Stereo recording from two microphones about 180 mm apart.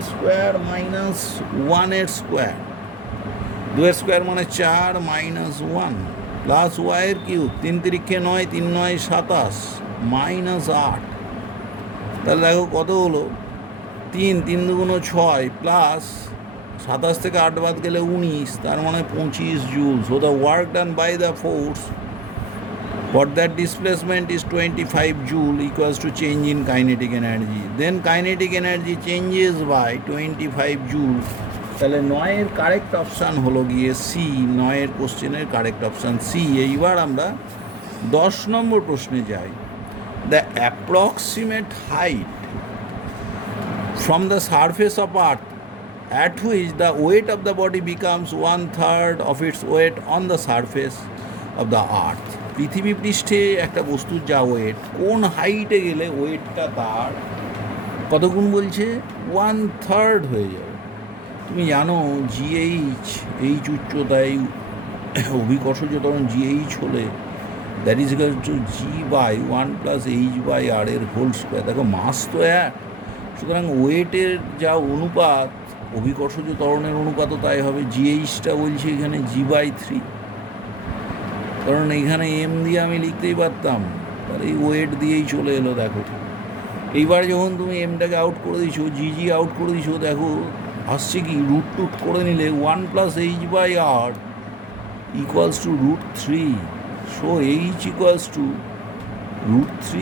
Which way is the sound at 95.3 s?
50° right (ahead or behind).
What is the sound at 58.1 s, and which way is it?
Speech, 65° right (ahead or behind).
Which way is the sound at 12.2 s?
55° right (ahead or behind).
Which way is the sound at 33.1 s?
70° right (ahead or behind).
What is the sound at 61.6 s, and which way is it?
Speech, 60° right (ahead or behind).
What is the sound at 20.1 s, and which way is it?
Speech, 55° right (ahead or behind).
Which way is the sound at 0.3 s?
90° right.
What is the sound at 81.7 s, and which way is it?
Speech, 55° right (ahead or behind).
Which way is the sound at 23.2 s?
55° right (ahead or behind).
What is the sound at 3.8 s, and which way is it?
Speech, 45° right (ahead or behind).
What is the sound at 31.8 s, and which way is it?
Speech, 90° right.